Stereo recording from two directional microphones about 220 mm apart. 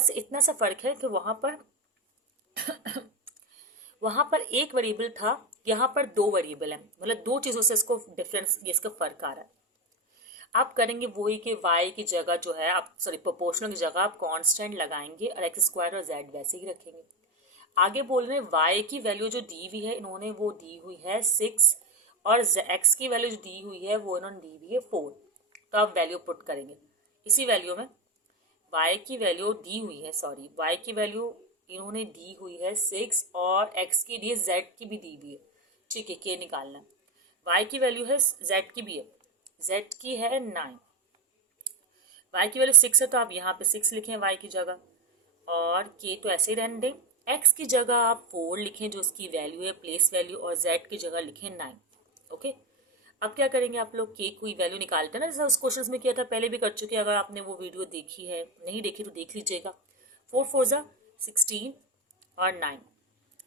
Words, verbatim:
इतना सा फर्क है कि वहां पर वहां पर एक वेरिएबल था, यहाँ पर दो वेरिएबल है, मतलब दो चीजों से इसको डिफरेंस, इसका फर्क आ रहा है। आप करेंगे वही कि y की जगह जो है आप सॉरी प्रोपोर्शनल की जगह आप कांस्टेंट लगाएंगे और एक्स स्क्वायर और z वैसे ही रखेंगे। आगे बोल रहे हैं y की वैल्यू जो दी हुई है इन्होंने वो दी हुई है सिक्स और x की वैल्यू जो दी हुई है वो इन्होंने दी हुई है फोर। तो आप वैल्यू पुट करेंगे इसी वैल्यू में। y की वैल्यू दी हुई है सॉरी y की वैल्यू इन्होंने दी हुई है सिक्स और x की दी है, z की भी दी हुई है, ठीक है। क्या निकालना है, y की वैल्यू है z की भी है, z की है नाइन, y की वैल्यू सिक्स है तो आप यहाँ पे सिक्स लिखें y की जगह और k तो ऐसे ही रहने दें। x की जगह आप फोर लिखें जो उसकी वैल्यू है प्लेस वैल्यू, और z की जगह लिखें नाइन। ओके, अब क्या करेंगे आप लोग k कोई वैल्यू निकालते हैं ना, जैसा उस क्वेश्चन में किया था, पहले भी कर चुके हैं। अगर आपने वो वीडियो देखी है, नहीं देखी तो देख लीजिएगा। फोर फोर ज़ा सिक्सटीन और नाइन,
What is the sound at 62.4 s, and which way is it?
Speech, 45° right (ahead or behind).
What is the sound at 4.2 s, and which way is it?
A woman's voice, 30° right (ahead or behind).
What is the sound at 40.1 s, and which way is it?
A woman's voice, 35° right (ahead or behind).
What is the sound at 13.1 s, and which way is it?
Speech, 40° right (ahead or behind).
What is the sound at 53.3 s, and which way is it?
Speech, 45° right (ahead or behind).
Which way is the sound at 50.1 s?
55° right (ahead or behind).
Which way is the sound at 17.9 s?
35° right (ahead or behind).